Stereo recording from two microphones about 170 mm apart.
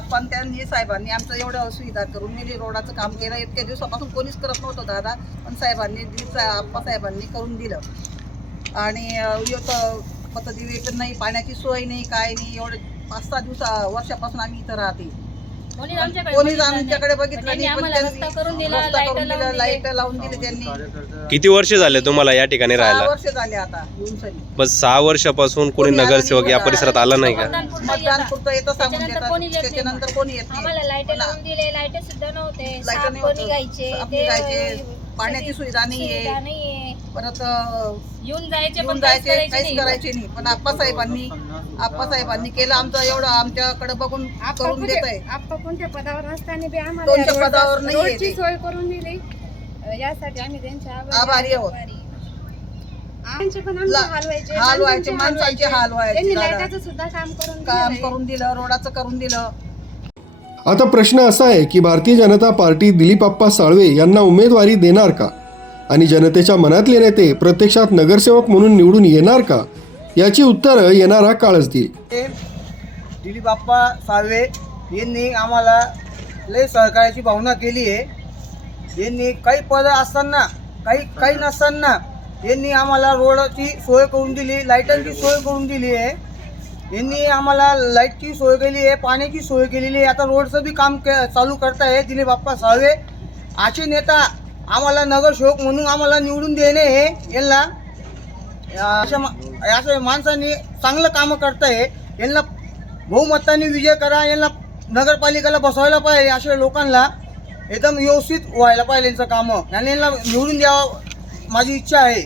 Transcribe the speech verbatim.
पण त्यांनी साहेबांनी आमचं एवढं सुविधा करून मिली रोडाचं काम केलं. इतक्या दिवसापासून कोणीच करत नव्हतं दादा, पण साहेबांनी आप्पा साहेबांनी करून दिलं. आणि पतदिवे नाही, पाण्याची सोय नाही, काय नाही. एवढे पाच सहा दिवसा वर्षापासून आम्ही इथं राहते. कोणीच आमच्याकडे बघितलं नाही, पण रस्ता करून दिला, लाईट लावून दिली त्यांनी. किती वर्ष झाले तुम्हाला या ठिकाणी राहायला? वर्ष झाले आता. बस सहा वर्षापासून कोणी नगरसेवक या परिसरात आला नाही का? मतदान पुरतं येतं सांगून देतात, त्याच्यानंतर कोणी येत नाही. लाईट लावून दिले, लाईट सुद्धा नव्हते, पाण्याची सुविधा नाहीये. परत येऊन जायचे पण जायचे काहीच करायचे नाही. पण आप्पा साहेबांनी आप्पा साहेबांनी केलं आमचं एवढं. आमच्याकडे बघून करून देत आहे. आप्पा कोणत्या पदावर असताना बी आम्हाला कोणत्या पदावर नाही सोय करून दिली, यासाठी आम्ही त्यांचे आभारी आहोत. हाल व्हायचे, माणसांचे हाल व्हायचे. लाईटाचं सुद्धा काम करून काम करून दिलं, रोडाचं करून दिलं. आता प्रश्न असा आहे की भारतीय जनता पार्टी दिलीप आप्पा साळवे यांना उमेदवारी देणार का, आणि जनतेच्या मनातले नेते प्रत्यक्षात नगरसेवक म्हणून निवडून येणार का, याची उत्तरं येणारा काळच देईल. दिलीप आप्पा साळवे यांनी आम्हाला लय सहकार्याची भावना केली आहे. यांनी काही पद असताना काही काही नसताना यांनी आम्हाला रोडची सोय करून दिली, लाईटांची सोय करून दिली आहे. यांनी आम्हाला लाईटची सोय केली आहे, पाण्याची सोय केलेली आहे. आता रोडचं बी काम चालू करताय दिलीप आप्पा साळवे. असे नेता आम्हाला नगरसेवक म्हणून आम्हाला निवडून देणे हे यांना अशा माणसांनी चांगलं कामं करताय. यांना बहुमताने विजय करा, यांना नगरपालिकेला बसवायला पाहिजे. अशा लोकांना एकदम व्यवस्थित व्हायला पाहिजे यांचं कामं, आणि यांना निवडून द्यावं माझी इच्छा आहे.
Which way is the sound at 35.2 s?
5° left (ahead or behind).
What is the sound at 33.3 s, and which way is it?
Speech, 45° left (ahead or behind).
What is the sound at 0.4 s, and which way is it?
Speech, 5° left (ahead or behind).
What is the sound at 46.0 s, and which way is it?
Speech, 5° right (ahead or behind).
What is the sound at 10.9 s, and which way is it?
Speech, 5° left (ahead or behind).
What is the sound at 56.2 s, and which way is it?
Speech, centre (ahead or behind).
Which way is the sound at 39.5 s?
5° left (ahead or behind).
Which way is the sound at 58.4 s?
20° left (ahead or behind).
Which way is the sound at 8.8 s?
5° left (ahead or behind).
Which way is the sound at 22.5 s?
5° left (ahead or behind).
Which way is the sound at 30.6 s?
50° left (ahead or behind).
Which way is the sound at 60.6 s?
20° right (ahead or behind).